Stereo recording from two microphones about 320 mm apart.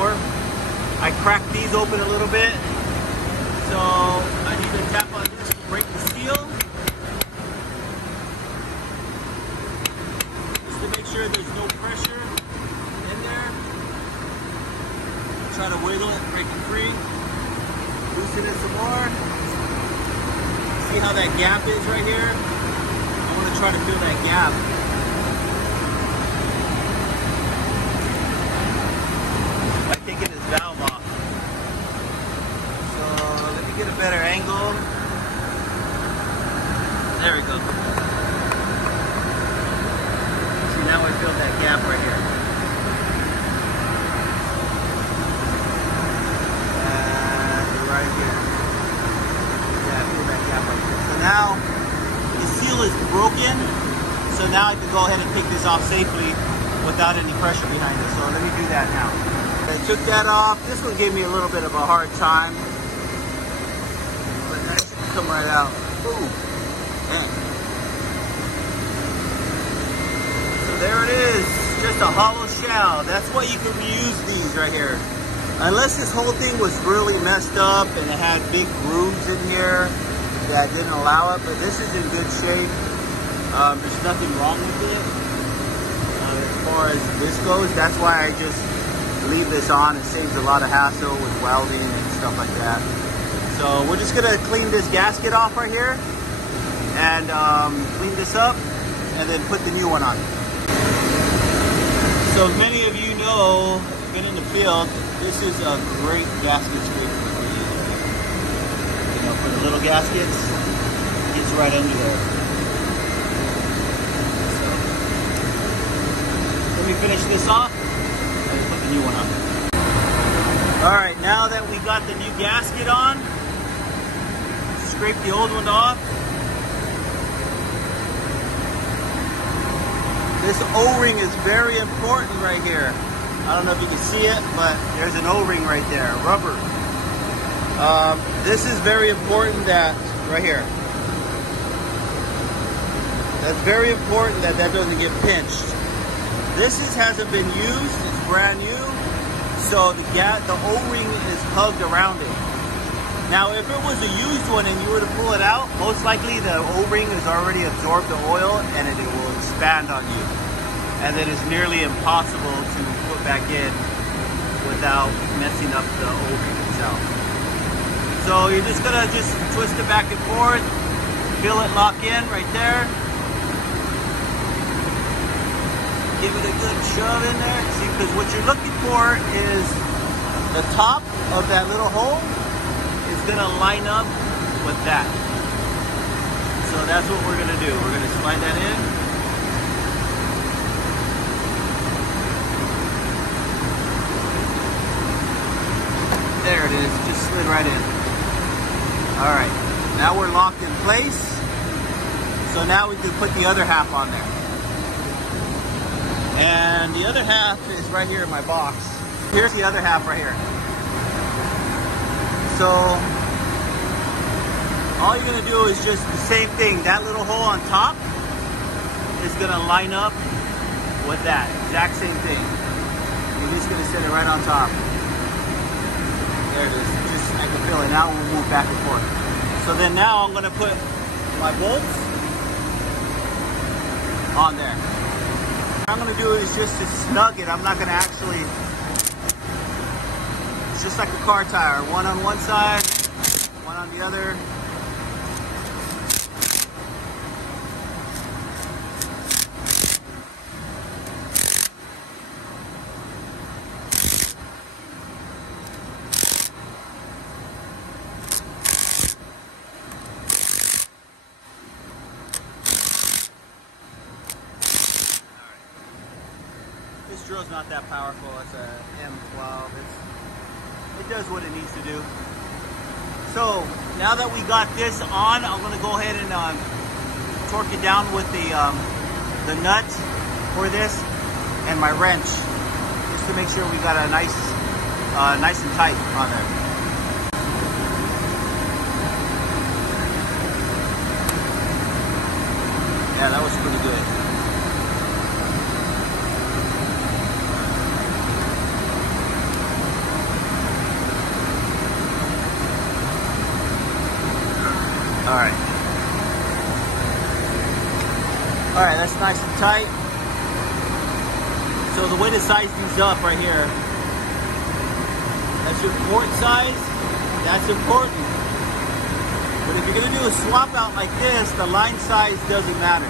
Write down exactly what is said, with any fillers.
I cracked these open a little bit, so I need to tap on this to break the seal, just to make sure there's no pressure in there. Try to wiggle it, break it free, loosen it some more. See how that gap is right here? I want to try to fill that gap. By taking this valve off. So let me get a better angle. There we go. See, now I filled that gap right here. And right here. Yeah, I filled that gap right here. So now the seal is broken. So now I can go ahead and take this off safely without any pressure behind it. So let me do that now. I took that off. This one gave me a little bit of a hard time, but that should come right out. Ooh, dang. So there it is, just a hollow shell. That's why you can reuse these right here. Unless this whole thing was really messed up and it had big grooves in here that didn't allow it, but this is in good shape. Um, there's nothing wrong with it uh, as far as this goes. That's why I just leave this on. It saves a lot of hassle with welding and stuff like that. So we're just gonna clean this gasket off right here and um, clean this up and then put the new one on. So as many of you know, been in the field, this is a great gasket scraper to use. You know, for the little gaskets, it gets right under there. So let me finish this off. Put the new one on. All right, now that we got the new gasket on, scrape the old one off. This O-ring is very important right here. I don't know if you can see it, but there's an O-ring right there, rubber. Um, this is very important that, right here. That's very important that that doesn't get pinched. This is, hasn't been used, it's brand new, so the gas, the O-ring is hugged around it. Now if it was a used one and you were to pull it out, most likely the O-ring has already absorbed the oil and it, it will expand on you. And then it's nearly impossible to put back in without messing up the O-ring itself. So you're just gonna just twist it back and forth, feel it lock in right there. Give it a good shove in there. See, because what you're looking for is the top of that little hole is gonna line up with that. So that's what we're gonna do. We're gonna slide that in. There it is, just slid right in. All right, now we're locked in place. So now we can put the other half on there. And the other half is right here in my box. Here's the other half right here. So all you're gonna do is just the same thing. That little hole on top is gonna line up with that. Exact same thing. You're just gonna set it right on top. There it is. Just I can feel it. Now we'll move back and forth. So then now I'm gonna put my bolts on there. What I'm going to do is just to snug it. I'm not going to actually, it's just like a car tire. One on one side, one on the other. This drill's not that powerful. It's a M twelve. It's, it does what it needs to do. So now that we got this on, I'm going to go ahead and um, torque it down with the um, the nut for this and my wrench, just to make sure we got a nice, uh, nice and tight on there. Yeah, that was pretty good. All right. All right, that's nice and tight. So the way to size these up right here, that's your port size, that's important. But if you're gonna do a swap out like this, the line size doesn't matter.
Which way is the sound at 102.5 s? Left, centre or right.
Centre.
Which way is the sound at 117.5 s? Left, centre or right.
Centre.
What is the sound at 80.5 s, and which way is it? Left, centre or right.
Speech, centre.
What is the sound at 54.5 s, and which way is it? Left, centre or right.
Vehicle, centre.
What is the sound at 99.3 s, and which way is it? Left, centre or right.
Speech, centre.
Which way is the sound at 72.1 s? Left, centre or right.
Centre.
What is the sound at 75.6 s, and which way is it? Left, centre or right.
Speech, centre.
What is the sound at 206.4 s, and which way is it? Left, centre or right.
Speech, centre.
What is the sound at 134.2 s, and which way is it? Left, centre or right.
Speech, centre.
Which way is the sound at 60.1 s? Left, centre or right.
Centre.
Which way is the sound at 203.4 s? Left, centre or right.
Centre.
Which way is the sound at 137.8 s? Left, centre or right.
Centre.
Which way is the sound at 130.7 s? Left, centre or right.
Centre.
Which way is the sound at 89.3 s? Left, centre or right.
Centre.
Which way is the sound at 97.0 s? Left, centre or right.
Centre.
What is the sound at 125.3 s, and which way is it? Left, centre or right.
Speech, centre.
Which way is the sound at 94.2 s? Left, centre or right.
Centre.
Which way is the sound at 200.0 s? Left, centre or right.
Centre.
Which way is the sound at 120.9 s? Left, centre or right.
Centre.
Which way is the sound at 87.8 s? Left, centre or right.
Centre.